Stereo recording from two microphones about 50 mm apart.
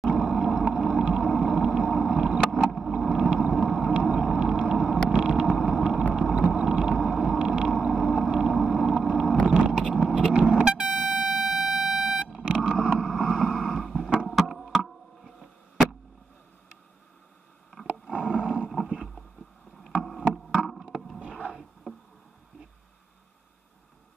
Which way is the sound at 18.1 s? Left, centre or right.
Centre.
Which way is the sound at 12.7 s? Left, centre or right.
Centre.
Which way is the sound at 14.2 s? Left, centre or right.
Centre.